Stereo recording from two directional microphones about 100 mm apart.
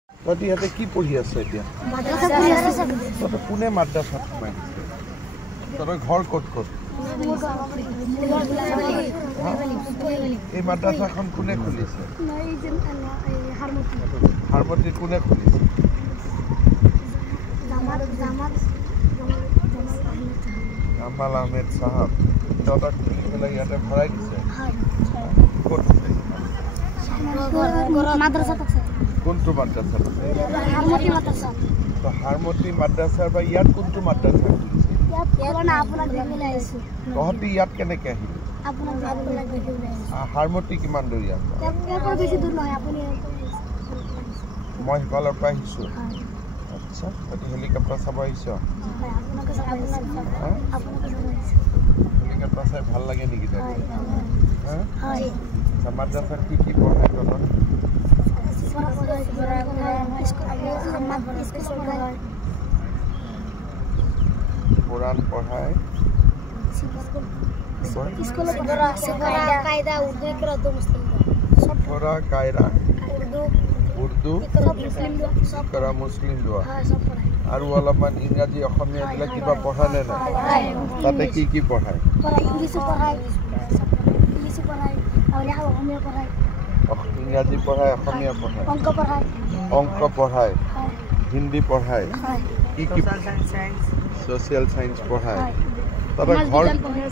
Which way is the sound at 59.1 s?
Centre (ahead or behind).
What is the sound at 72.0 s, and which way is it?
Speech, 15° left (ahead or behind).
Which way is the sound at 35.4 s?
Centre (ahead or behind).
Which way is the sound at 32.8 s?
30° left (ahead or behind).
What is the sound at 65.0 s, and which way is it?
Speech, 20° left (ahead or behind).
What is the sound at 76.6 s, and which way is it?
Speech, centre (ahead or behind).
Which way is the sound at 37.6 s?
15° left (ahead or behind).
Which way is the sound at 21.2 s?
25° left (ahead or behind).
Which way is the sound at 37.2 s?
30° left (ahead or behind).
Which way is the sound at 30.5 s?
15° left (ahead or behind).